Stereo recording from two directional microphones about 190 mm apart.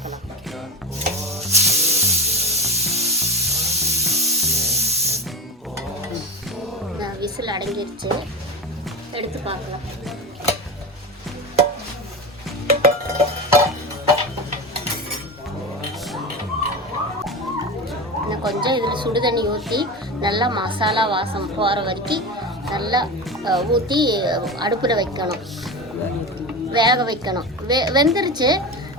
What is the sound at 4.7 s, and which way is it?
Spray, 35° right (ahead or behind).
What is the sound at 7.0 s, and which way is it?
Music, 20° right (ahead or behind).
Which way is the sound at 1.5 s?
35° right (ahead or behind).